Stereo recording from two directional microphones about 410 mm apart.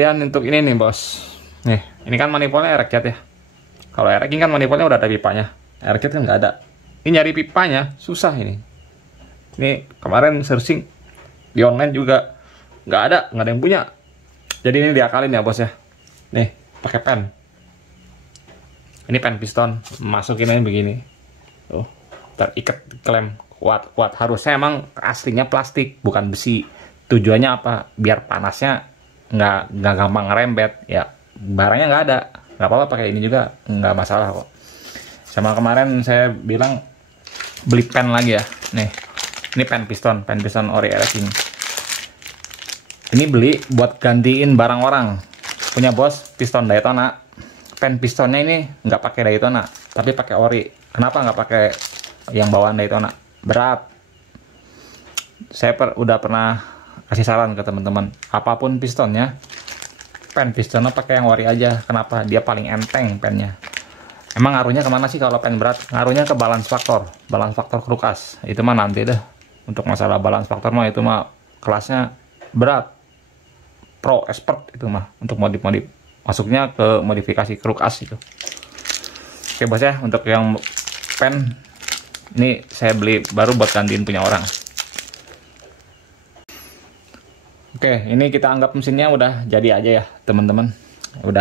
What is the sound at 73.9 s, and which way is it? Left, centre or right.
Speech, centre.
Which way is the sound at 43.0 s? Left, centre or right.
Centre.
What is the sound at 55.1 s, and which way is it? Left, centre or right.
Speech, centre.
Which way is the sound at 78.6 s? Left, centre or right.
Right.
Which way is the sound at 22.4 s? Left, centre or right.
Centre.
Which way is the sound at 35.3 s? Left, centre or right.
Centre.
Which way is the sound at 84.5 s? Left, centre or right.
Right.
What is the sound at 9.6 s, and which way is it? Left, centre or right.
Speech, centre.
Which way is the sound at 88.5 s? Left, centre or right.
Centre.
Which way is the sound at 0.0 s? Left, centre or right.
Centre.